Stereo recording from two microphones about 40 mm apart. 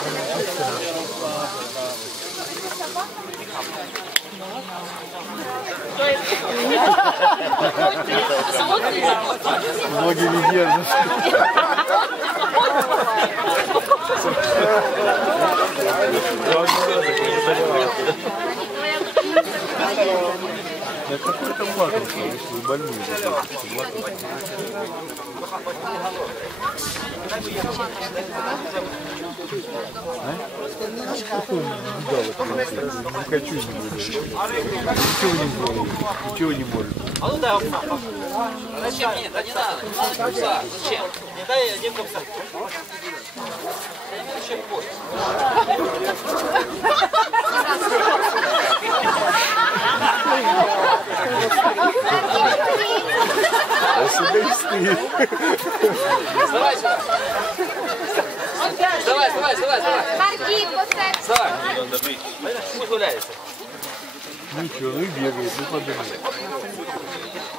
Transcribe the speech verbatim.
Ноги не держишь. Я какой-то плакался, если больной. Не хочу, не буду. Ничего не может. Ничего не может. А ну дай овца. Зачем мне? Да не надо. Овца. Зачем? Не дай один овца. Я не хочу больше. А сюда и стоит. Вставай сюда. Вставай, вставай, вставай, вставай. Вставай. Пусть гуляется. Ну что, ну и бегает, ну подумай.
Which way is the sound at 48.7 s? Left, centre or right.
Left.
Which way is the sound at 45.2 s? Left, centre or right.
Centre.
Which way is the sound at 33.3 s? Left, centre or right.
Left.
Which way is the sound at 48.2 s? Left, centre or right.
Centre.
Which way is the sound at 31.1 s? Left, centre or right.
Centre.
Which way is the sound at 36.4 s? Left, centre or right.
Left.